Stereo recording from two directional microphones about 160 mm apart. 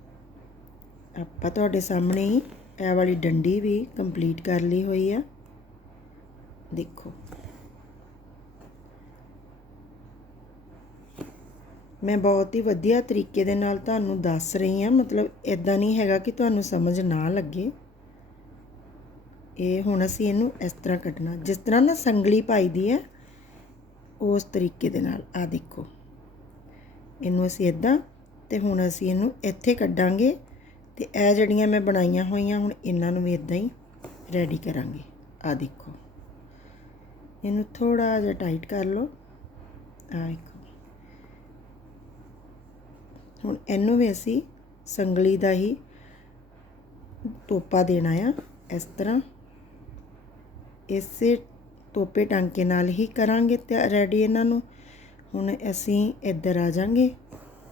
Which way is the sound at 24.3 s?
50° left (ahead or behind).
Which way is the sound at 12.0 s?
45° left (ahead or behind).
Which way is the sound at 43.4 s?
40° left (ahead or behind).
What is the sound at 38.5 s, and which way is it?
A woman's voice, 45° left (ahead or behind).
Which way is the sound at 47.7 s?
45° left (ahead or behind).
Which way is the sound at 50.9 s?
45° left (ahead or behind).